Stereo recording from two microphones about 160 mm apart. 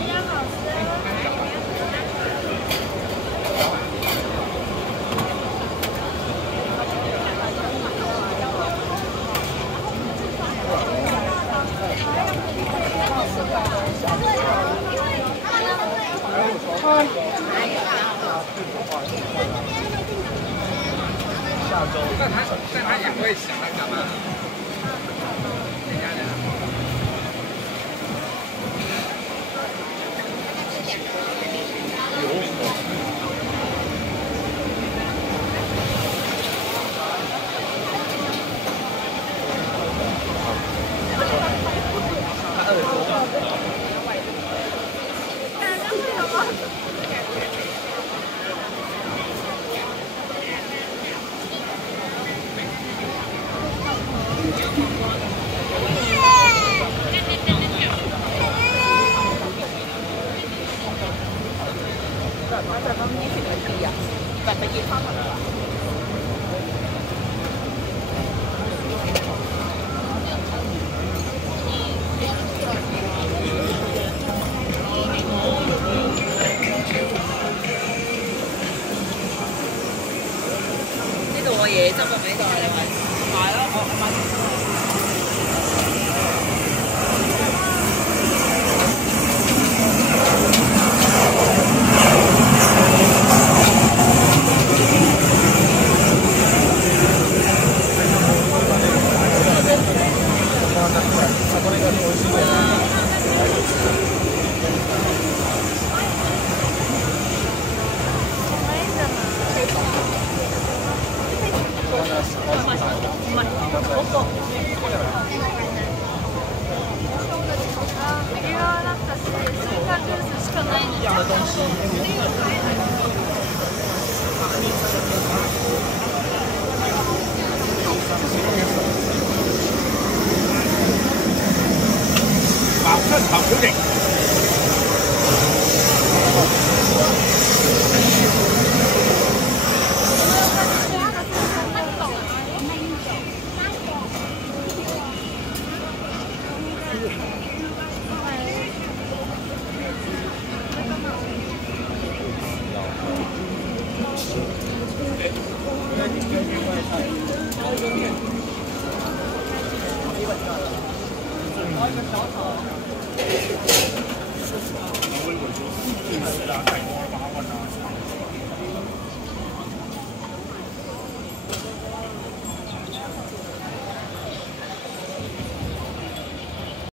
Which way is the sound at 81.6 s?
90° right.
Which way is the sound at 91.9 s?
5° right (ahead or behind).